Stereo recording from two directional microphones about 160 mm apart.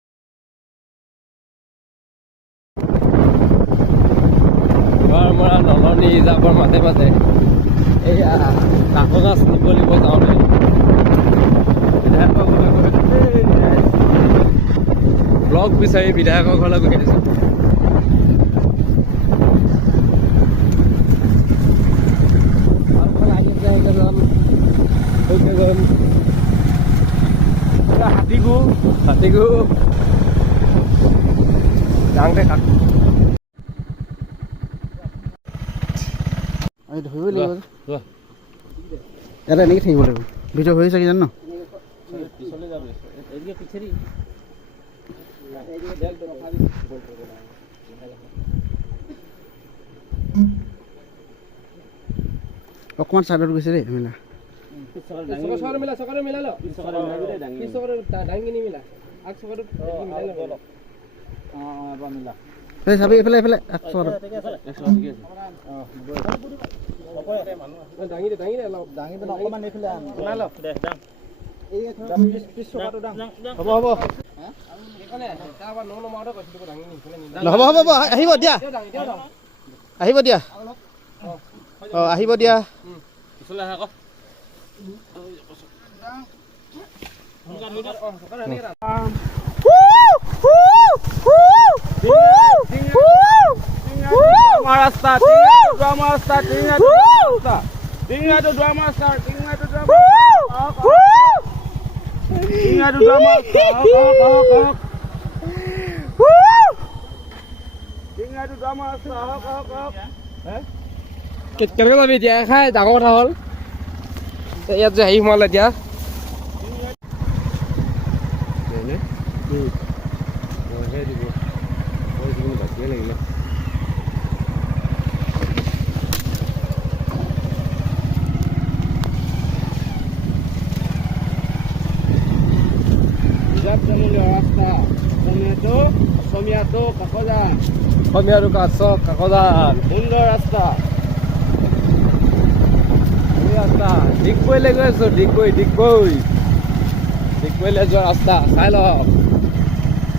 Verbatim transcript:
মৰা নলনি যাবৰ মাজে মাজে এইয়া ডাঙৰ গাছ নিবলিব যাওঁতে ব্লগ বিচাৰি বিধায়কৰ ঘৰলৈ গৈ আছো। হাতীগু হাতীগু ডাঙকে কাট ধৰিব লাগিব ইয়াতে এনেকৈ থাকিব লাগিব। ভিতৰত হৈ চাগে জানো অকণমান চাইডত গৈছে দেই মিলা চাবি এইফালে এইফালে হ'ব হ'ব আহিব দিয়া আহিব দিয়া অঁ আহিব দিয়া Rasta, tinggal drama rasta, tinggal drama rasta, tinggal drama rasta, tinggal drama rasta, tinggal drama rasta, tinggal drama rasta, eh? Kita lebih dia kai, jangan orang. Saya jadi malah dia. Ini, ini, oh ini juga, oh ini juga bagian lagi. Somiato Kakodan. Somiato Kasok Kakodan. Sunder rasta. Ini rasta. Dikboy lego eso, dikboy, dikboy. Dikboy lego rasta. Silo.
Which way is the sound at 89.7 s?
25° left (ahead or behind).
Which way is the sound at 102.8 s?
30° left (ahead or behind).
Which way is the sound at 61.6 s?
35° right (ahead or behind).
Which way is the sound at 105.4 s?
15° left (ahead or behind).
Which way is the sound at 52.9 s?
90° left.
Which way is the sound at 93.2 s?
5° left (ahead or behind).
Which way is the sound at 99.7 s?
10° left (ahead or behind).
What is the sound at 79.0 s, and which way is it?
Speech, 30° left (ahead or behind).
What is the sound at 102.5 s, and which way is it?
Speech, 50° left (ahead or behind).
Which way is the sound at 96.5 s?
25° left (ahead or behind).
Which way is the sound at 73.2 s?
5° left (ahead or behind).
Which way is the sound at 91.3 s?
15° left (ahead or behind).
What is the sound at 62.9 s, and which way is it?
Speech, 90° left.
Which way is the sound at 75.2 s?
5° left (ahead or behind).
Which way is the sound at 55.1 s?
30° right (ahead or behind).